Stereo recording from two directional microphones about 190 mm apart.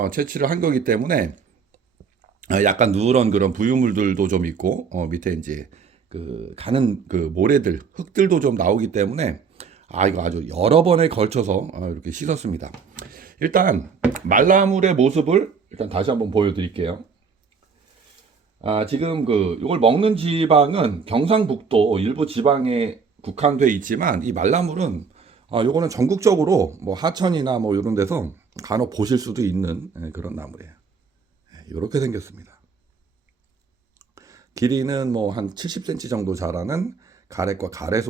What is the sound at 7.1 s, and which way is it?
Speech, 40° right (ahead or behind).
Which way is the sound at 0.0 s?
45° right (ahead or behind).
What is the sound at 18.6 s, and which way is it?
Speech, 30° right (ahead or behind).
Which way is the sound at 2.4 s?
40° right (ahead or behind).